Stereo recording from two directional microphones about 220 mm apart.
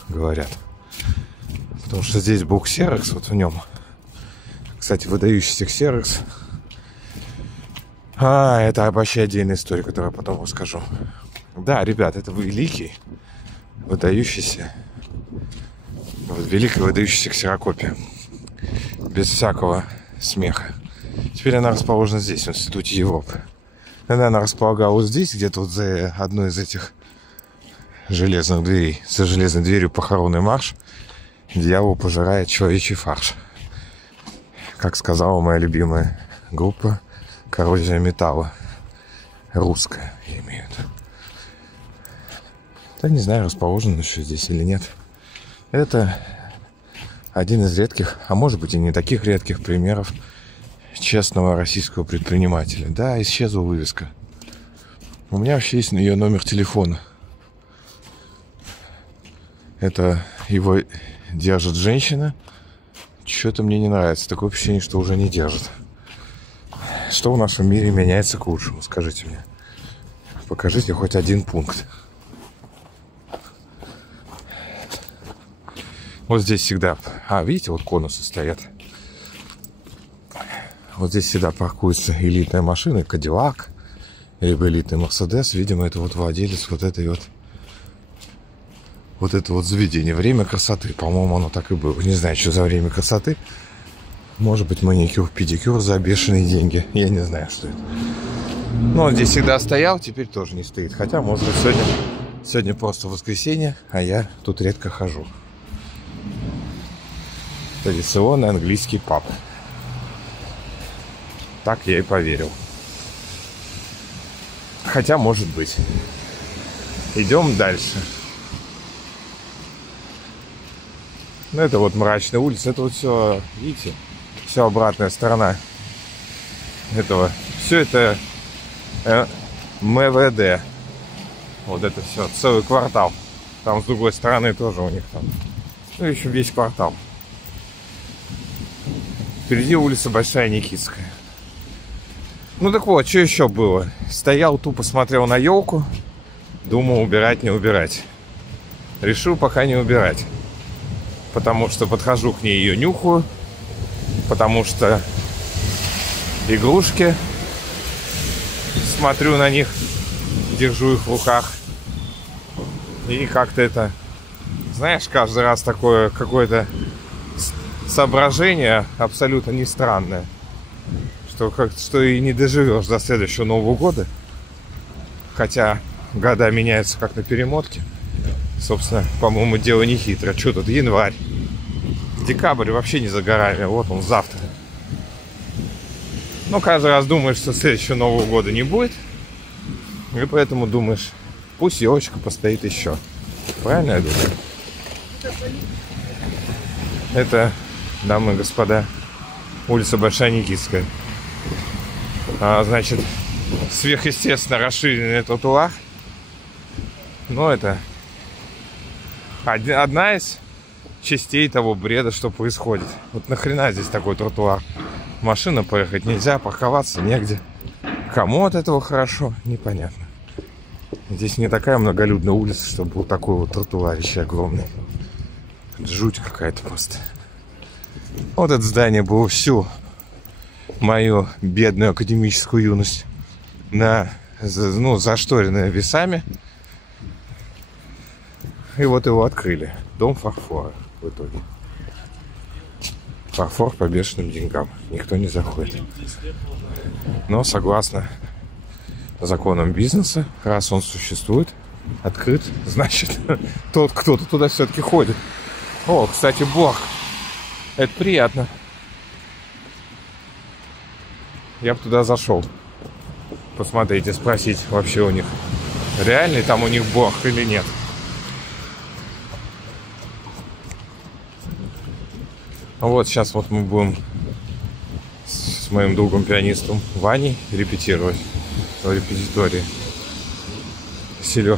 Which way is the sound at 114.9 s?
15° left (ahead or behind).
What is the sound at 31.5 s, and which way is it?
Speech, 15° left (ahead or behind).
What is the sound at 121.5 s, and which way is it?
Speech, 10° left (ahead or behind).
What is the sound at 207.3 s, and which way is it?
Speech, 5° left (ahead or behind).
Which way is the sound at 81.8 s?
30° left (ahead or behind).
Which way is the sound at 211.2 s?
10° left (ahead or behind).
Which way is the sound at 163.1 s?
5° right (ahead or behind).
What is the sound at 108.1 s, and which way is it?
Speech, 30° left (ahead or behind).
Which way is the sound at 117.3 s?
15° left (ahead or behind).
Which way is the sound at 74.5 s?
20° left (ahead or behind).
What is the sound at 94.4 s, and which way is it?
Speech, 25° left (ahead or behind).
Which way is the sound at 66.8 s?
20° left (ahead or behind).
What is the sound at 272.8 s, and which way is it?
Speech, centre (ahead or behind).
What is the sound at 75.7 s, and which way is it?
Speech, 5° left (ahead or behind).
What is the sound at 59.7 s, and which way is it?
Speech, 5° left (ahead or behind).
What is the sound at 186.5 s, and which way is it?
Speech, 5° left (ahead or behind).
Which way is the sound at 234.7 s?
10° left (ahead or behind).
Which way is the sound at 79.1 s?
20° left (ahead or behind).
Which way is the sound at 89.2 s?
5° right (ahead or behind).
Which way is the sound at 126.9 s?
10° left (ahead or behind).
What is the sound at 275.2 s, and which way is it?
Speech, 5° left (ahead or behind).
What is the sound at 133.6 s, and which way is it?
Speech, 15° right (ahead or behind).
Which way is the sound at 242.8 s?
10° right (ahead or behind).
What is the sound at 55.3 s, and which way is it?
Speech, 5° left (ahead or behind).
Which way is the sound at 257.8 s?
5° left (ahead or behind).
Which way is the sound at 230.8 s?
5° left (ahead or behind).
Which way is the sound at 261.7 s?
Centre (ahead or behind).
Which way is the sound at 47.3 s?
15° left (ahead or behind).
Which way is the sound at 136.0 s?
5° left (ahead or behind).